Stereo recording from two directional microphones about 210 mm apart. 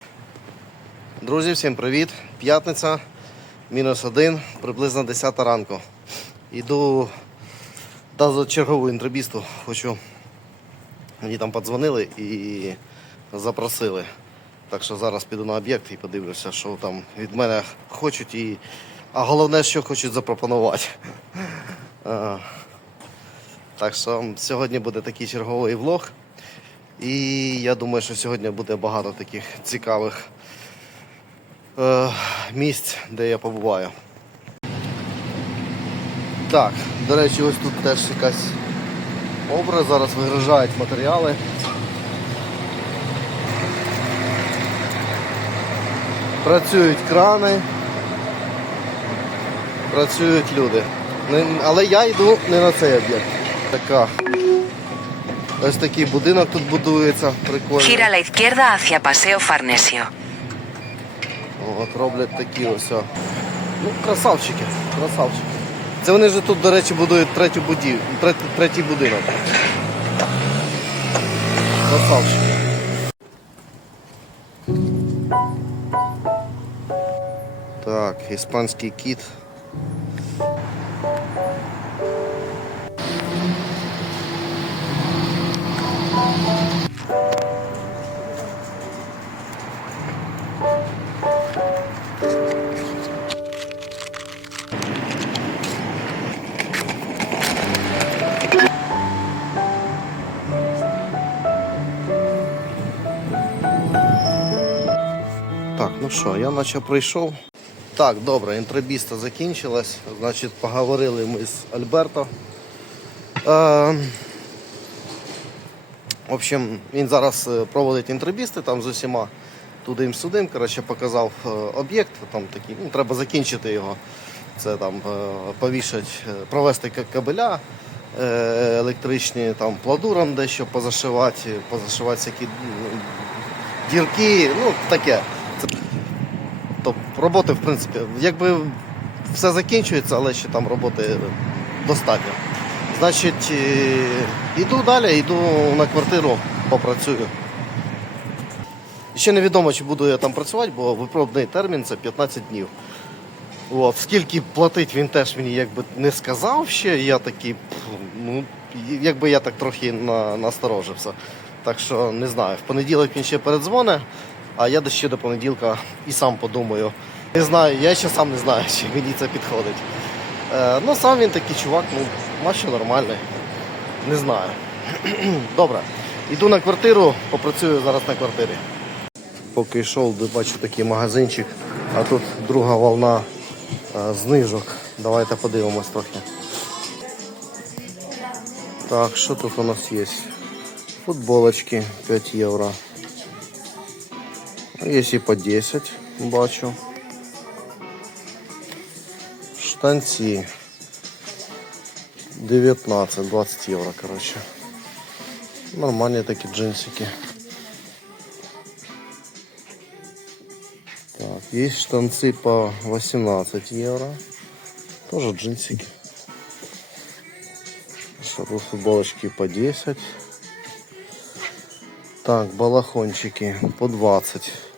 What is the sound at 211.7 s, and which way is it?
Speech, 25° left (ahead or behind).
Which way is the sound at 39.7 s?
5° right (ahead or behind).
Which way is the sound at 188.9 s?
10° right (ahead or behind).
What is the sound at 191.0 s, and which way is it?
Speech, 10° left (ahead or behind).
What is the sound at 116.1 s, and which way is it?
Speech, centre (ahead or behind).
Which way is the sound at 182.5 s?
5° left (ahead or behind).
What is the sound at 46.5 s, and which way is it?
Speech, 10° right (ahead or behind).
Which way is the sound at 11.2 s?
Centre (ahead or behind).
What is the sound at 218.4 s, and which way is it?
Speech, 20° left (ahead or behind).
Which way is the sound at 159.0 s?
Centre (ahead or behind).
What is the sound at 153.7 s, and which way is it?
Speech, centre (ahead or behind).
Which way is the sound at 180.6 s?
10° left (ahead or behind).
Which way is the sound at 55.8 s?
10° right (ahead or behind).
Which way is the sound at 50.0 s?
Centre (ahead or behind).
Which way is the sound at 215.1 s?
30° left (ahead or behind).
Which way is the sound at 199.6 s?
10° left (ahead or behind).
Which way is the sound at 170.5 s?
Centre (ahead or behind).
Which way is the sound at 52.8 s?
15° left (ahead or behind).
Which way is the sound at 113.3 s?
Centre (ahead or behind).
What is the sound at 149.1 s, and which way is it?
Speech, centre (ahead or behind).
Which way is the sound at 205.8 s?
20° left (ahead or behind).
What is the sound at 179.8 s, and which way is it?
Speech, centre (ahead or behind).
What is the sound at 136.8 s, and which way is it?
Speech, centre (ahead or behind).